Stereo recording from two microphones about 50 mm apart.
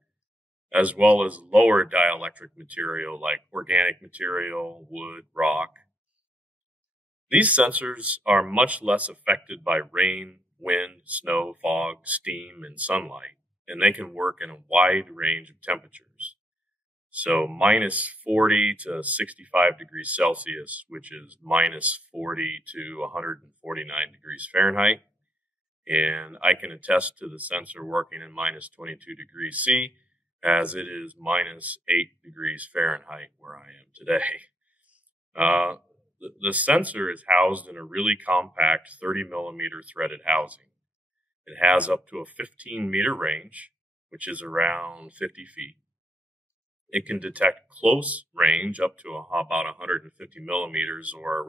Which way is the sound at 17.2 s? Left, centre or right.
Right.